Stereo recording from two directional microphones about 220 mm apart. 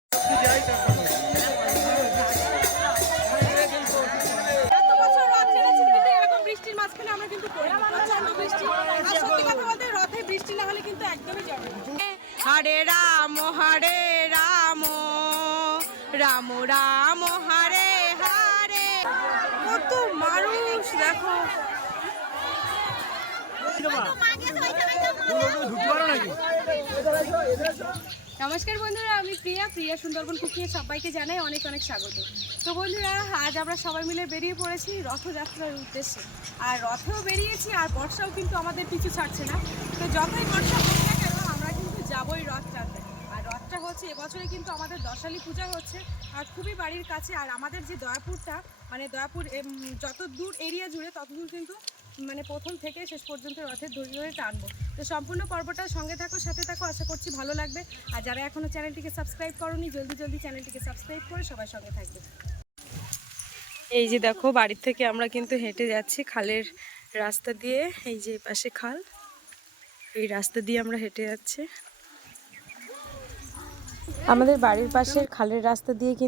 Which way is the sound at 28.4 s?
10° left (ahead or behind).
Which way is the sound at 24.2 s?
55° left (ahead or behind).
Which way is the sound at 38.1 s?
10° left (ahead or behind).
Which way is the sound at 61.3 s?
10° left (ahead or behind).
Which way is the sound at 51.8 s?
10° left (ahead or behind).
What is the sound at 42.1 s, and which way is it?
Speech, 10° left (ahead or behind).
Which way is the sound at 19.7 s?
15° left (ahead or behind).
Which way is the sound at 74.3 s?
20° right (ahead or behind).